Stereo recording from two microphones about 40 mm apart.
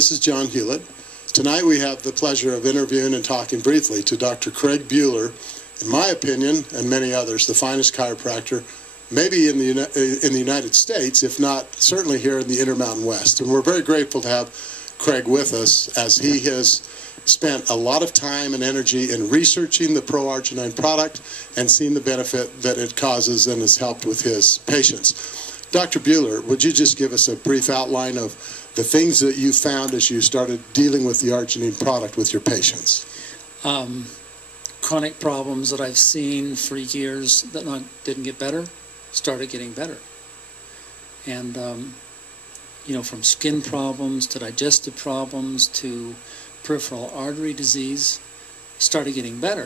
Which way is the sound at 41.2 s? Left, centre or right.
Left.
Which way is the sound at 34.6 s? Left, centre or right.
Left.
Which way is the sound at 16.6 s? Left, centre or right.
Left.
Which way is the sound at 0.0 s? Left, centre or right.
Left.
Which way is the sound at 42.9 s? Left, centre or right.
Left.